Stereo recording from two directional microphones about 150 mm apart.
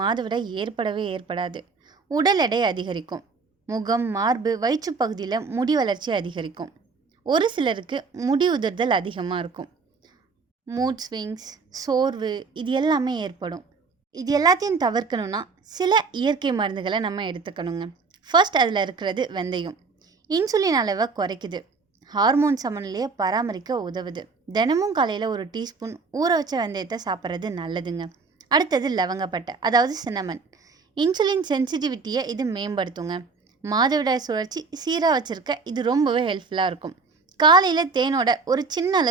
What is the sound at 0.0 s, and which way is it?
A woman's voice, 30° right (ahead or behind).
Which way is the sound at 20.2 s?
25° right (ahead or behind).